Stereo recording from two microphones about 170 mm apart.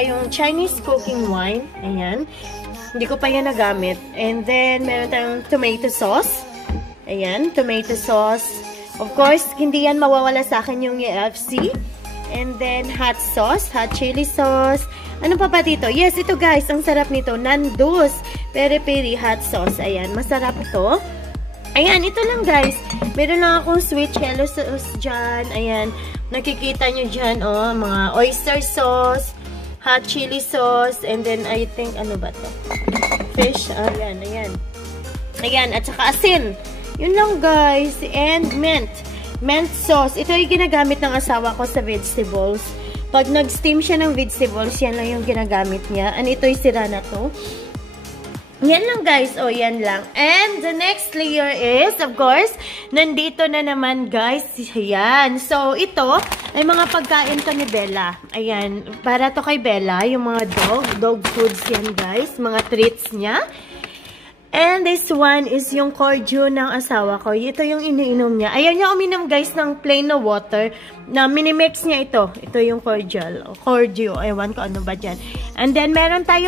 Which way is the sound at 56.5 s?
25° right (ahead or behind).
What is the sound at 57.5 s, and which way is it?
A woman's voice, 15° right (ahead or behind).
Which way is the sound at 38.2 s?
Centre (ahead or behind).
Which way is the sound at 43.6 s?
15° right (ahead or behind).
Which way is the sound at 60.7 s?
20° right (ahead or behind).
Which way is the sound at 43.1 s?
25° right (ahead or behind).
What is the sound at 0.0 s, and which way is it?
A woman's voice, centre (ahead or behind).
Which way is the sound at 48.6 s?
15° right (ahead or behind).